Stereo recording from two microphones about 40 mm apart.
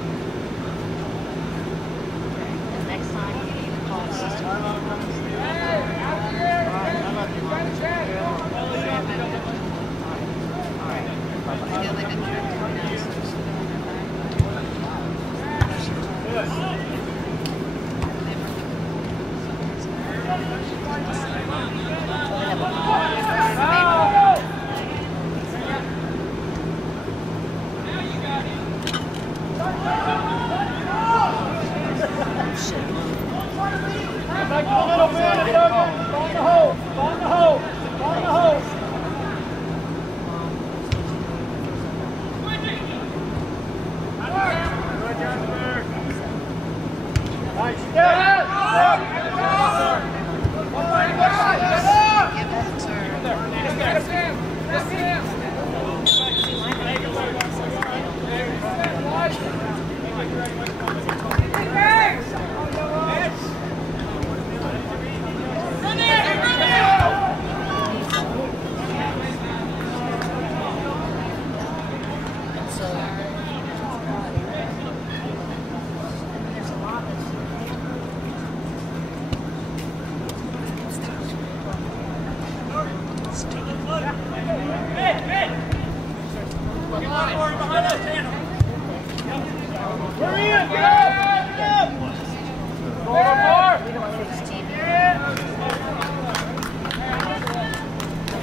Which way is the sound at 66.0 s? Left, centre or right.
Centre.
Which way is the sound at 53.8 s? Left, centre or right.
Centre.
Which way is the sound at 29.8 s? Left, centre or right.
Centre.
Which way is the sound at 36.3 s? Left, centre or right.
Centre.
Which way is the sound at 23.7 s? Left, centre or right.
Centre.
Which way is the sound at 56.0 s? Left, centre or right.
Centre.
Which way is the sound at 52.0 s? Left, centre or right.
Centre.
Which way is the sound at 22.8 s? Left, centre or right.
Centre.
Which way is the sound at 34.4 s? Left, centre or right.
Centre.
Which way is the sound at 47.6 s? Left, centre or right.
Centre.